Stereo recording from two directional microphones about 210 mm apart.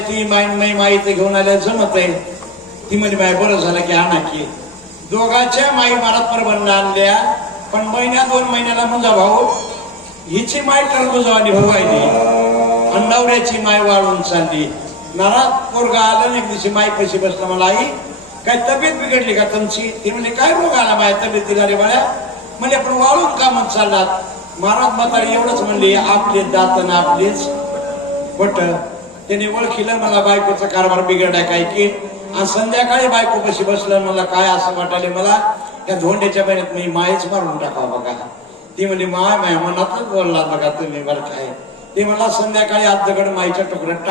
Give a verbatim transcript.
ती माय माईचं घेऊन आल्याचं मत आहे. ती म्हणजे बाय बरं झालं की आणा की दोघांच्या माई मला परबंध आणल्या. पण महिन्या दोन महिन्याला म्हणजे भाऊ हिची माय टरबुजवानी व्हायली आणि नवऱ्याची माय वाळून चालली. नरात पोरगा आलं एक दिवशी माई पैसे बसला. मला आई काय तब्येत बिघडली का तुमची? ती म्हणजे काय रोग आला माझ्या तब्येतीला रे बाळ्या? म्हणजे आपण वाळून का मग चाललात? महाराज म्हातारी एवढंच म्हणले आपले दात ना आपलेच पट. त्याने ओळखीलं मला बायकोचा कारभार बिघडला काय की. आणि संध्याकाळी बायको कशी बसलं मला काय असं वाटाले मला त्या धोंड्याच्या महिन्यात मी मायच मारून टाकावं बघा. ती म्हणजे माय माया मनातच बोलला बघा तुम्ही बरं काय. ती मला संध्याकाळी आज दगड माईच्या तुकड्यात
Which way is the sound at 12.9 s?
25° right (ahead or behind).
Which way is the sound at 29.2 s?
25° right (ahead or behind).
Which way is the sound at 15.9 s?
25° right (ahead or behind).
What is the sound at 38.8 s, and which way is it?
A man's voice, 25° right (ahead or behind).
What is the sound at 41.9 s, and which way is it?
A man's voice, 25° right (ahead or behind).